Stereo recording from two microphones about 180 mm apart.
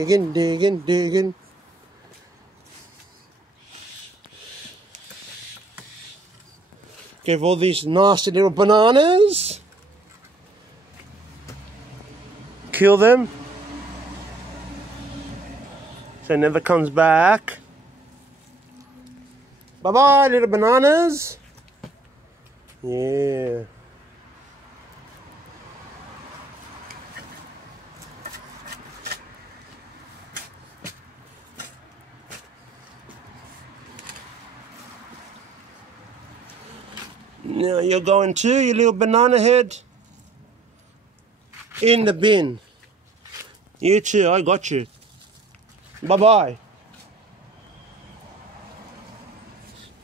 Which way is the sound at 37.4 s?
35° right (ahead or behind).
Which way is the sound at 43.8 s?
40° right (ahead or behind).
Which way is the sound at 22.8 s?
15° right (ahead or behind).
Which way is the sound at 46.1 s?
35° right (ahead or behind).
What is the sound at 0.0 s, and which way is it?
Speech, 20° right (ahead or behind).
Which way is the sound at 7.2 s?
35° right (ahead or behind).